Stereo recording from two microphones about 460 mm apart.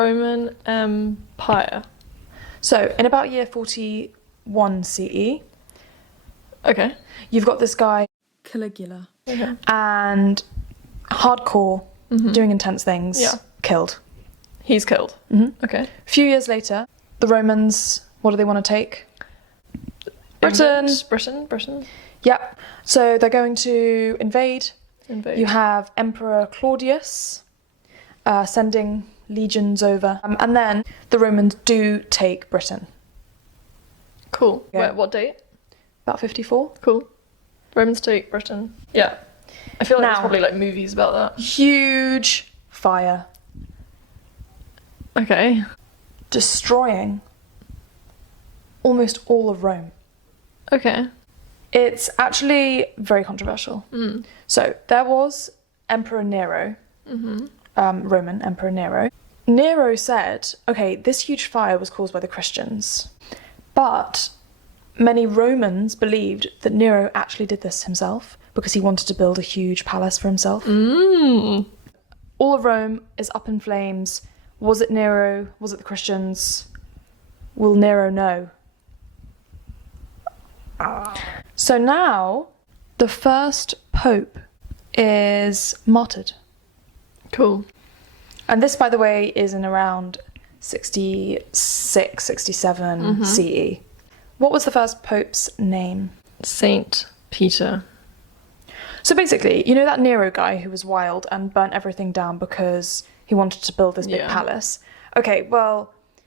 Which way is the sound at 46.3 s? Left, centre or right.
Right.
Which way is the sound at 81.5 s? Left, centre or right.
Right.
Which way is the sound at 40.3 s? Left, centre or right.
Left.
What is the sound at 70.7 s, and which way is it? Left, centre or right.
Speech, left.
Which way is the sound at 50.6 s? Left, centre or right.
Left.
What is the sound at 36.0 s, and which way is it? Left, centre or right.
A woman's voice, right.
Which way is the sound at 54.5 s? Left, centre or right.
Right.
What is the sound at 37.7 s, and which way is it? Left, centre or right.
A woman's voice, left.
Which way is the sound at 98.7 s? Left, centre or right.
Right.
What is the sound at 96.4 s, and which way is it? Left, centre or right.
Speech, left.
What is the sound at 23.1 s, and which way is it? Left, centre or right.
Speech, right.